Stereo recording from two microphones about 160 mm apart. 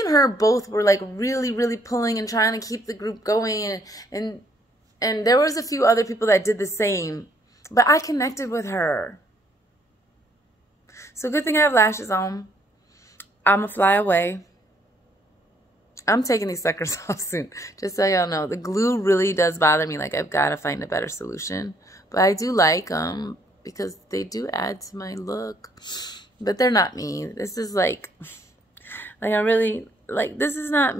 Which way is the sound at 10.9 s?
15° left (ahead or behind).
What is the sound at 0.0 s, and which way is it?
Speech, 20° left (ahead or behind).